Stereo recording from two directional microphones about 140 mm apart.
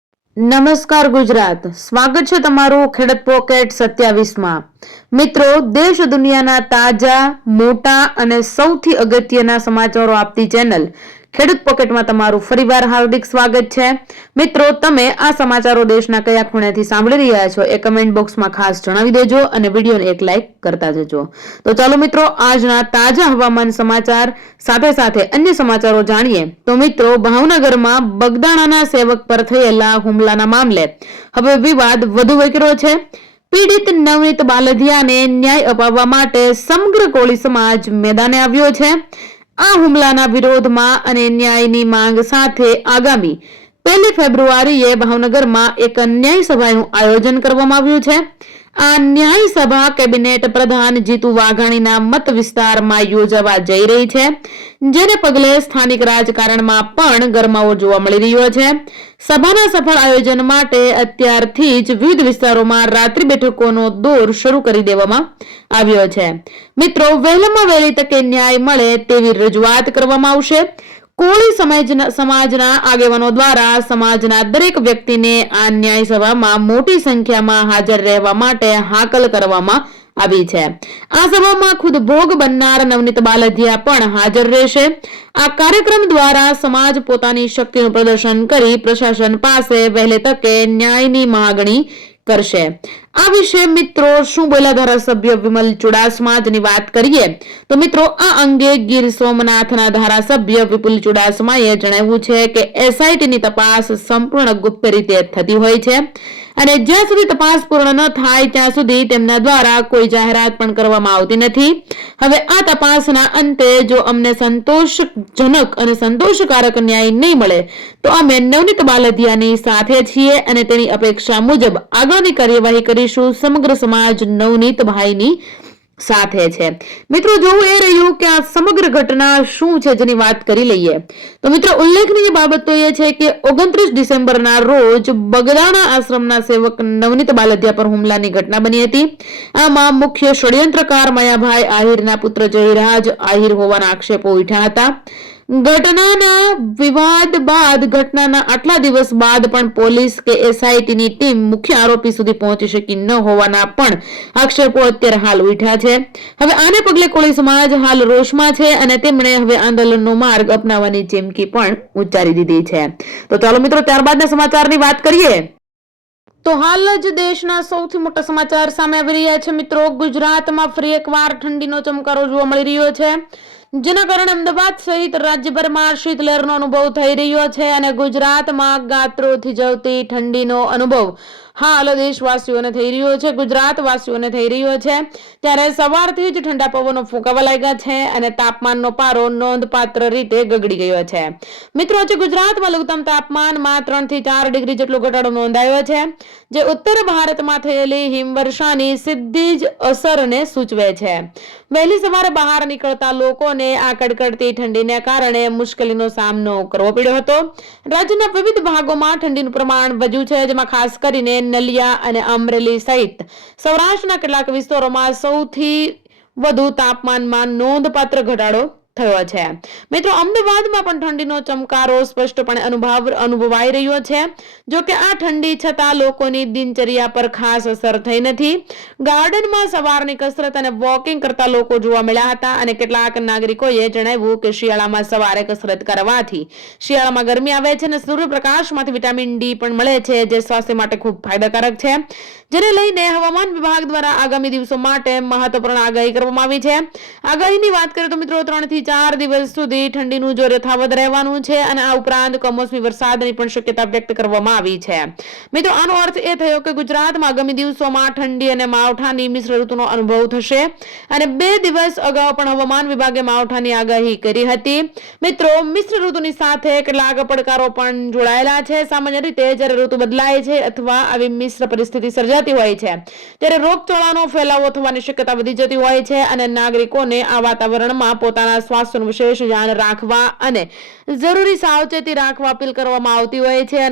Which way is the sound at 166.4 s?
30° right (ahead or behind).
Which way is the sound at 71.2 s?
25° right (ahead or behind).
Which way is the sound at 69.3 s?
35° right (ahead or behind).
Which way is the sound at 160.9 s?
20° right (ahead or behind).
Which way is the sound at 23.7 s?
25° right (ahead or behind).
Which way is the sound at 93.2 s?
30° right (ahead or behind).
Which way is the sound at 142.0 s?
30° right (ahead or behind).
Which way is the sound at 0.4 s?
25° right (ahead or behind).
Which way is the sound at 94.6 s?
25° right (ahead or behind).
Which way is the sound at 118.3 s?
40° right (ahead or behind).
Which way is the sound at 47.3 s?
25° right (ahead or behind).